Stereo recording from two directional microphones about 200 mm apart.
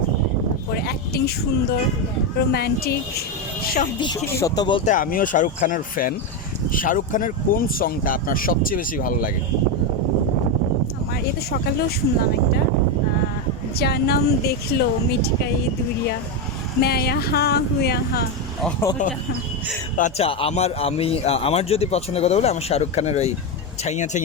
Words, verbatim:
ওর acting সুন্দর, romantic সব দিকে। সত্য বলতে আমিও শাহরুখ খানের ফ্যান। শাহরুখ খানের কোন সংটা আপনার সবচেয়ে বেশি ভালো লাগে? আমার এই তো সকালেও শুনলাম একটা, জানাম দেখলো মিঠকাই দুরিয়া ম্যায়া হা হুয়া হা। আচ্ছা, আমার আমি আমার যদি পছন্দের কথা বলে আমার শাহরুখ খানের ওই ছাইয়া ছাইয়া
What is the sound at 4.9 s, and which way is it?
Speech, 40° left (ahead or behind).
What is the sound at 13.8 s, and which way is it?
Speech, 55° left (ahead or behind).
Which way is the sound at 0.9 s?
50° left (ahead or behind).